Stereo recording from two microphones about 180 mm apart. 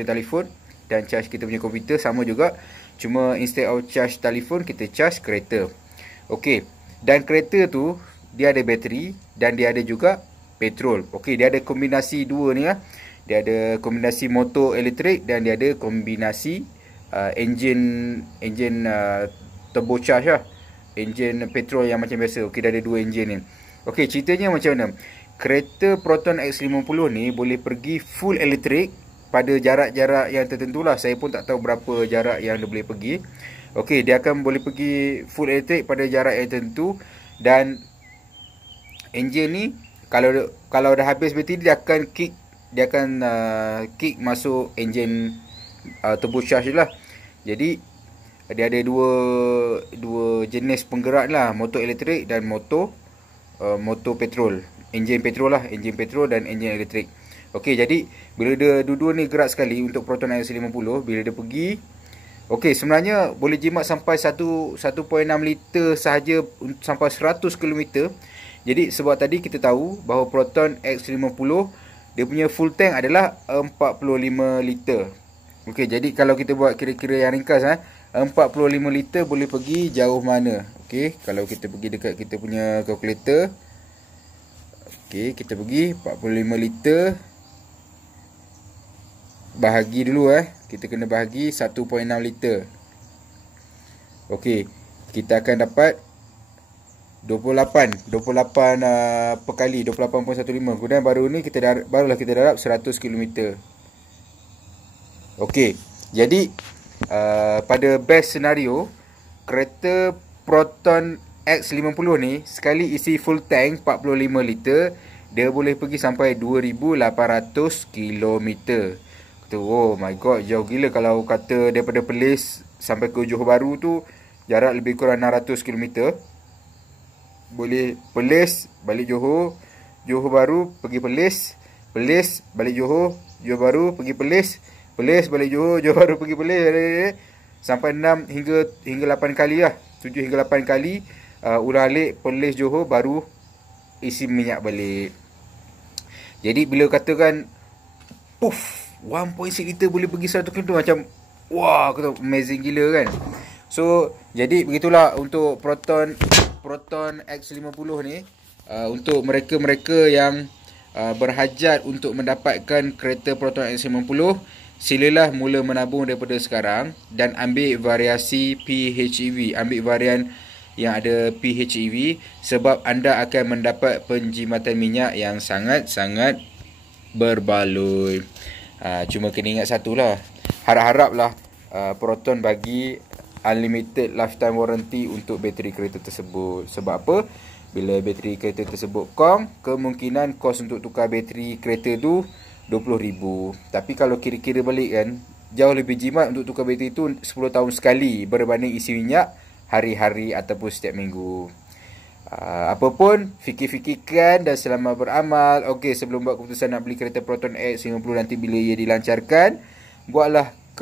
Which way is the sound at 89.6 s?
Centre (ahead or behind).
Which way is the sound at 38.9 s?
Centre (ahead or behind).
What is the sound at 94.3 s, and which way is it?
Speech, 5° left (ahead or behind).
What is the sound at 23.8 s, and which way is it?
Speech, centre (ahead or behind).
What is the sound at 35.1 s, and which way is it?
Speech, centre (ahead or behind).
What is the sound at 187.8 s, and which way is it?
Speech, 10° left (ahead or behind).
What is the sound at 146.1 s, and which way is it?
A man's voice, centre (ahead or behind).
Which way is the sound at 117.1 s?
5° left (ahead or behind).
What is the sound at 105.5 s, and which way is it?
Speech, 10° left (ahead or behind).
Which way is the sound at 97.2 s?
5° left (ahead or behind).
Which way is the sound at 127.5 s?
Centre (ahead or behind).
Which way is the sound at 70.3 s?
5° left (ahead or behind).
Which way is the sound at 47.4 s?
Centre (ahead or behind).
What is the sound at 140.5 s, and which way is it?
Speech, centre (ahead or behind).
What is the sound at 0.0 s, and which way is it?
Speech, centre (ahead or behind).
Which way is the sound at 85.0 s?
5° left (ahead or behind).